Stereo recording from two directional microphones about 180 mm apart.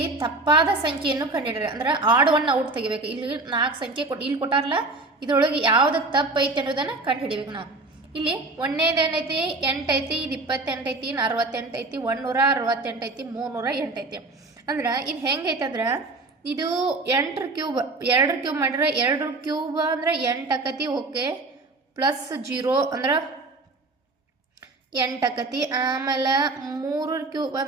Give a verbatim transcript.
ತಪ್ಪಾದ ಸಂಖ್ಯೆಯನ್ನು ಕಂಡುಹಿಡಿಯಿರಿ. ಅಂದ್ರೆ ಆಡ್ ಒನ್ ಔಟ್ ತೆಗಿಬೇಕು. ಇಲ್ಲಿ ನಾಲ್ಕು ಸಂಖ್ಯೆ ಕೊಟ್ಟು ಇಲ್ಲಿ ಕೊಟ್ಟಾರಲ್ಲ, ಇದರೊಳಗೆ ಯಾವ್ದು ತಪ್ಪು ಐತೆ ಅನ್ನೋದನ್ನು ಕಂಡುಹಿಡಿಬೇಕು ನಾವು. ಇಲ್ಲಿ ಒಂದನೇದು ಏನೈತಿ, ಎಂಟು ಐತಿ, ಇದು ಇಪ್ಪತ್ತೆಂಟು ಐತಿ, ಇನ್ನು ಅರವತ್ತೆಂಟು ಐತಿ, ಒಂದೂರ ಅರವತ್ತೆಂಟು ಐತಿ, ಮೂರ್ನೂರ ಎಂಟು ಐತಿ. ಅಂದ್ರೆ ಇದು ಹೆಂಗೈತೆ ಅಂದ್ರೆ, ಇದು ಎಂಟರ ಕ್ಯೂಬ್ ಎರಡರ ಕ್ಯೂಬ್ ಮಾಡಿದ್ರೆ ಎರಡರ ಕ್ಯೂಬ್ ಅಂದ್ರೆ ಎಂಟು ಆಕತಿ. ಓಕೆ, ಪ್ಲಸ್ ಜೀರೋ ಅಂದ್ರೆ ಎಂಟು ಆಕತಿ. ಆಮೇಲೆ ಮೂರರ ಕ್ಯೂಬ್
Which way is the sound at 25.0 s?
20° right (ahead or behind).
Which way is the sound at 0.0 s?
30° right (ahead or behind).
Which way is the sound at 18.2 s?
15° right (ahead or behind).